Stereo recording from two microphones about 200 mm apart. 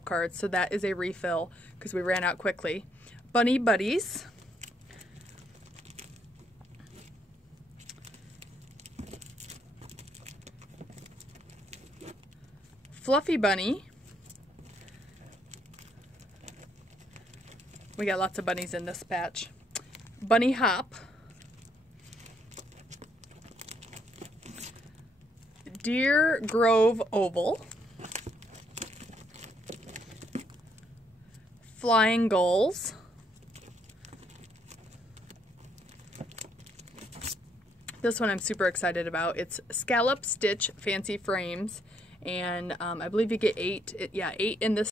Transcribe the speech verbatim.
cards, so that is a refill because we ran out quickly. Bunny Buddies. Fluffy Bunny. We got lots of bunnies in this patch. Bunny Hop. Deer Grove Oval. Flying Gulls. This one I'm super excited about. It's Scallop Stitch Fancy Frames, and um, I believe you get eight, it, yeah, eight in this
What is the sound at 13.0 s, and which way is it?
Speech, 5° left (ahead or behind).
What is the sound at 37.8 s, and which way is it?
Speech, 5° left (ahead or behind).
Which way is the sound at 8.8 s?
35° right (ahead or behind).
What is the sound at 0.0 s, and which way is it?
Speech, 5° left (ahead or behind).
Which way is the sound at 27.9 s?
35° right (ahead or behind).